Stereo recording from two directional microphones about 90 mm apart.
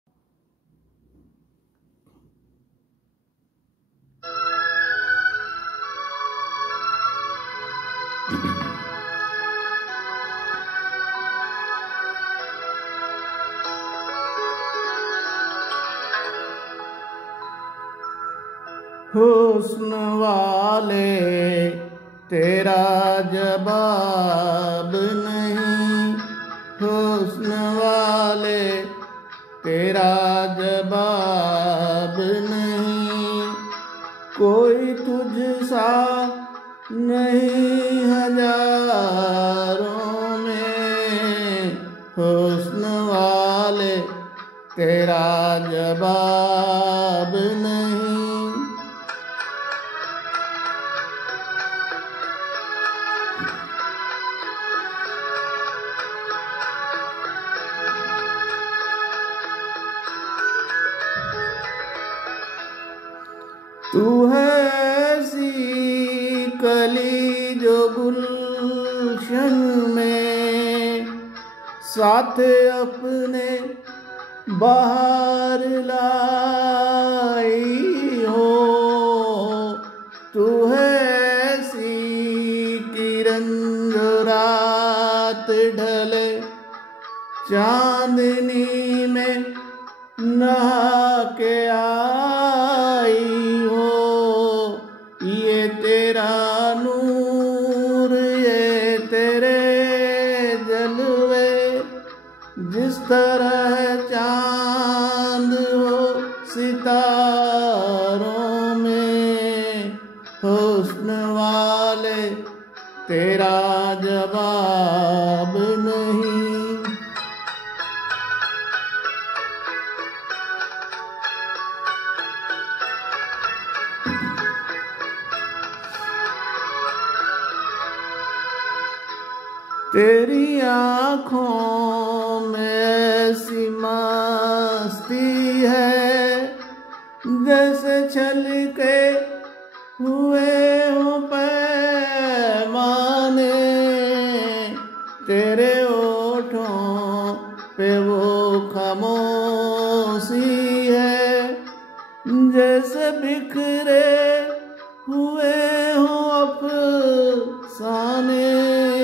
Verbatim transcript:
हुस्न वाले तेरा जवाब नहीं, हुस्न वाले तेरा जवाब नहीं, कोई तुझसा नहीं हजारों में, हुस्न वाले तेरा जवाब नहीं। तू है ऐसी कली जो गुलशन में साथ अपने बाहर लाई हो, तू है ऐसी किरण जो रात ढले चांदनी में नहा के आई हो, ये तेरा नूर ये तेरे जलवे, जिस तरह चांद हो सितारों में, हुस्न वाले तेरा जवाब नहीं। तेरी आँखों में ऐसी मस्ती है जैसे छलके हुए हो पैमाने, तेरे ओठों पे वो खामोशी है जैसे बिखरे हुए हो अफसाने।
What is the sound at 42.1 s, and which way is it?
Mantra, 40° left (ahead or behind).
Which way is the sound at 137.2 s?
30° left (ahead or behind).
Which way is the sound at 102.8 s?
40° left (ahead or behind).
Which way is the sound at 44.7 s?
35° left (ahead or behind).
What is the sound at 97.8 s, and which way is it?
Music, 35° left (ahead or behind).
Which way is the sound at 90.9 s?
35° left (ahead or behind).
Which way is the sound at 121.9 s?
20° left (ahead or behind).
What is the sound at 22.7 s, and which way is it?
Mantra, 35° left (ahead or behind).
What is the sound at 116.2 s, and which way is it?
Music, 25° left (ahead or behind).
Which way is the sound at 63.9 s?
35° left (ahead or behind).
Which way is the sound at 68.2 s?
35° left (ahead or behind).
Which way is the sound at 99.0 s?
30° left (ahead or behind).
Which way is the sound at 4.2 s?
20° left (ahead or behind).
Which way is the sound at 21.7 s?
20° left (ahead or behind).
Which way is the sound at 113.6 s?
35° left (ahead or behind).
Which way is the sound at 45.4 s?
40° left (ahead or behind).